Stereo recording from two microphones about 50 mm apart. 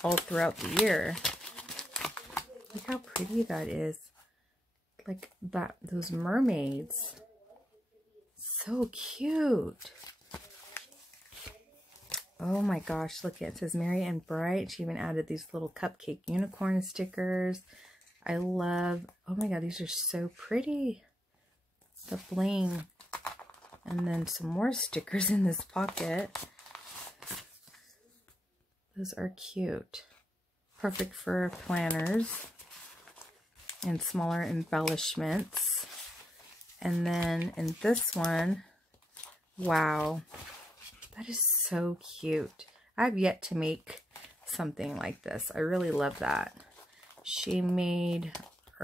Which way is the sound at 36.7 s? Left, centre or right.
Centre.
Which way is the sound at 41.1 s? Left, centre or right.
Centre.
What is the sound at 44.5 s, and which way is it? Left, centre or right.
Speech, centre.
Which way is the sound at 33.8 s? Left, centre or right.
Centre.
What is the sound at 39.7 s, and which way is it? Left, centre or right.
Speech, centre.